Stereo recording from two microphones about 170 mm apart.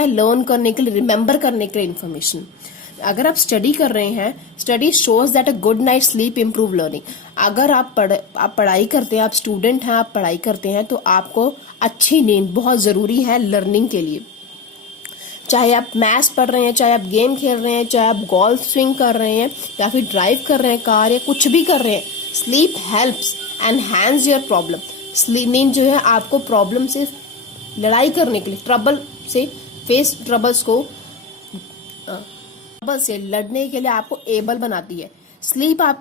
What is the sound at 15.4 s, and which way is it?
A woman's voice, 45° left (ahead or behind).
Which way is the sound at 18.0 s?
40° left (ahead or behind).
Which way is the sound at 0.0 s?
45° left (ahead or behind).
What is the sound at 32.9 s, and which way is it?
Speech, 45° left (ahead or behind).